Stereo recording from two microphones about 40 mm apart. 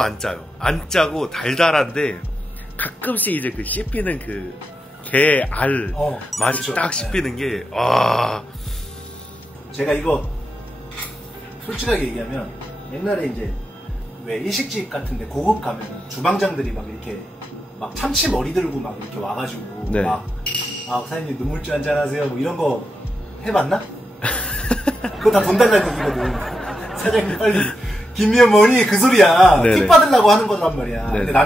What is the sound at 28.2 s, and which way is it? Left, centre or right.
A woman's voice, centre.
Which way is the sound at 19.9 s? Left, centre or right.
Left.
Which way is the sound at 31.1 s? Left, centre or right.
Left.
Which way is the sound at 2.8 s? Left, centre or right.
Left.